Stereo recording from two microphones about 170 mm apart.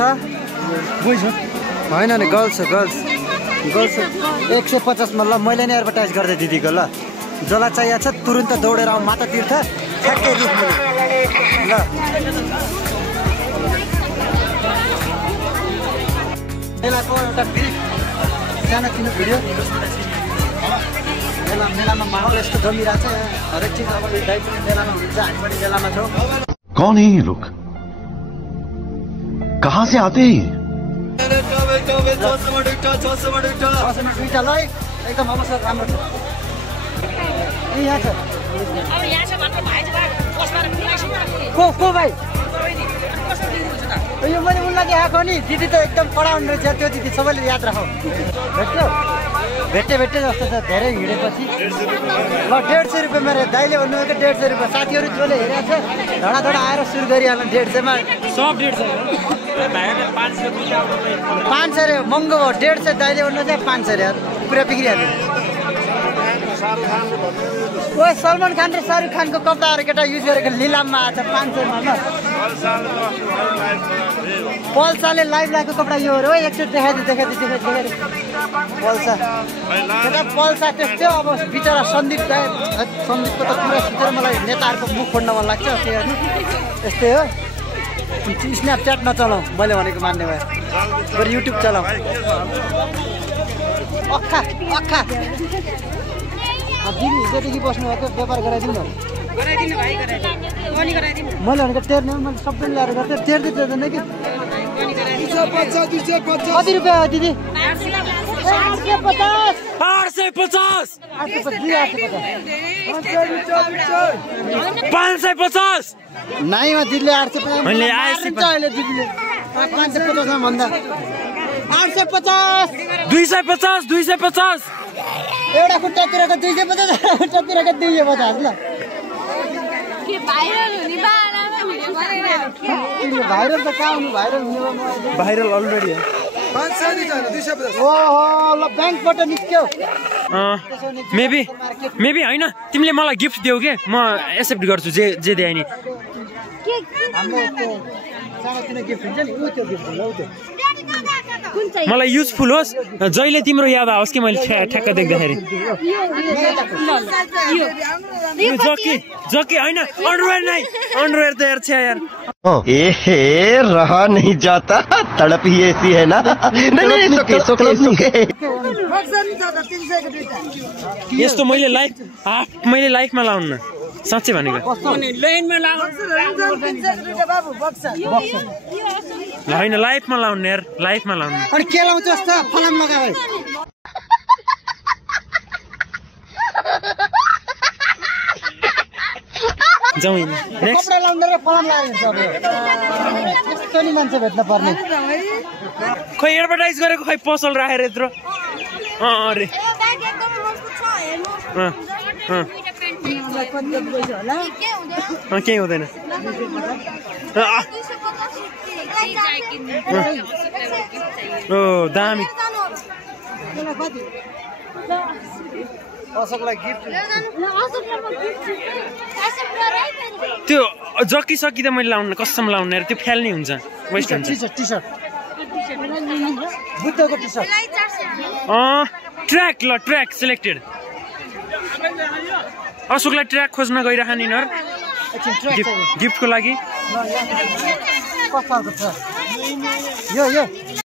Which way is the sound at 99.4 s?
80° right.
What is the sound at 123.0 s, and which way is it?
Speech, 15° right (ahead or behind).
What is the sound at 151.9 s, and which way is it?
Speech, 10° right (ahead or behind).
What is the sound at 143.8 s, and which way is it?
Speech, 15° right (ahead or behind).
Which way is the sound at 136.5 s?
15° right (ahead or behind).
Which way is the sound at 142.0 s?
10° left (ahead or behind).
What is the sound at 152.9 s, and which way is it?
Speech, 40° right (ahead or behind).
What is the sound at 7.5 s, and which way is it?
Music, 15° left (ahead or behind).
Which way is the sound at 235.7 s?
45° right (ahead or behind).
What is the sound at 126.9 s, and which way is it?
Speech, 35° right (ahead or behind).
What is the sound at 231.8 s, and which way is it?
Chatter, 85° right.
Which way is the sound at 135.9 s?
80° right.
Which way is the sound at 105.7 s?
55° right (ahead or behind).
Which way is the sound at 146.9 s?
65° right (ahead or behind).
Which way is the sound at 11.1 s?
60° right (ahead or behind).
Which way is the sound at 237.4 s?
60° right (ahead or behind).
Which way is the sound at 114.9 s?
5° left (ahead or behind).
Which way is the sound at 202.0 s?
60° right (ahead or behind).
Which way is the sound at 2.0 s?
Centre (ahead or behind).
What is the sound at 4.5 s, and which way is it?
Speech, 20° left (ahead or behind).